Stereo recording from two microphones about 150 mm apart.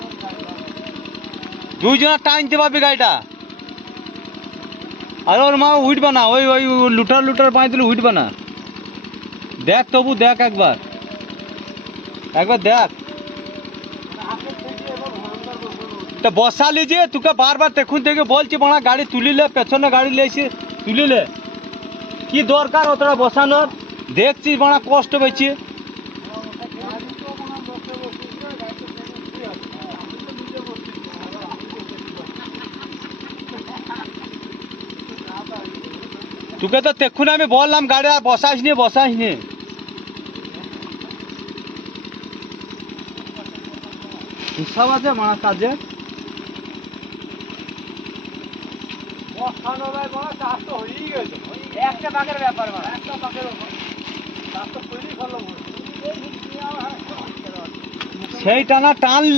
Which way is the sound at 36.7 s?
70° right (ahead or behind).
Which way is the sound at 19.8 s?
90° right.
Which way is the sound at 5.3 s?
85° right.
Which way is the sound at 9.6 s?
85° right.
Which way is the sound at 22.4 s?
45° right (ahead or behind).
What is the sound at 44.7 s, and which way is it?
Speech, 55° right (ahead or behind).